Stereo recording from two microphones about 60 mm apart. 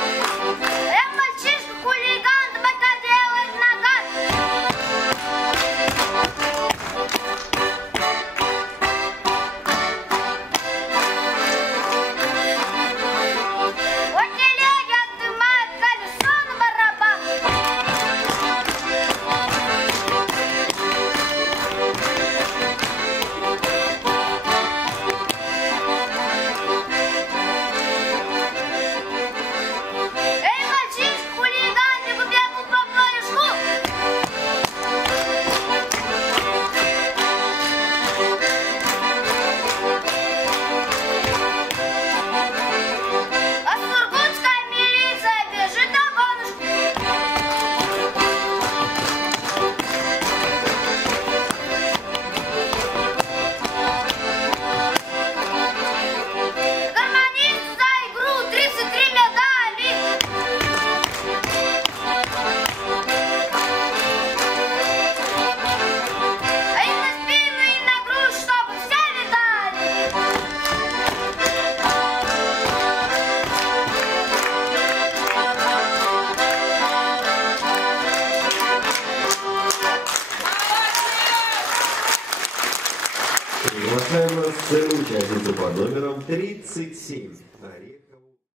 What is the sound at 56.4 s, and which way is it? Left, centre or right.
Accordion, right.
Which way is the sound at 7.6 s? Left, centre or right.
Right.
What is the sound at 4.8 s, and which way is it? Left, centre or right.
Music, right.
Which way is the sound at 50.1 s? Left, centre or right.
Right.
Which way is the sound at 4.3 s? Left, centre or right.
Right.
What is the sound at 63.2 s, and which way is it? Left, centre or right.
Accordion, right.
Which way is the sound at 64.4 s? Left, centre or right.
Right.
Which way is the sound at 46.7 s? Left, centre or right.
Right.